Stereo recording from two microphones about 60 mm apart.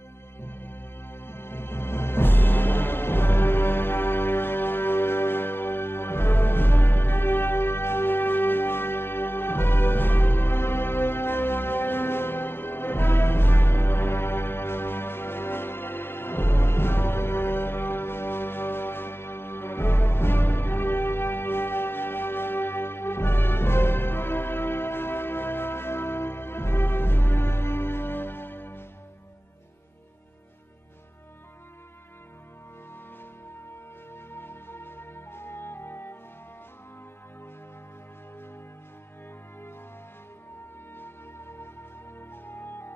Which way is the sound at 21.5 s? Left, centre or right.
Left.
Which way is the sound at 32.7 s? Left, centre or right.
Left.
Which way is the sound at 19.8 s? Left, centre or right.
Left.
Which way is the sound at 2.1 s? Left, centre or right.
Left.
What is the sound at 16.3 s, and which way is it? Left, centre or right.
Music, left.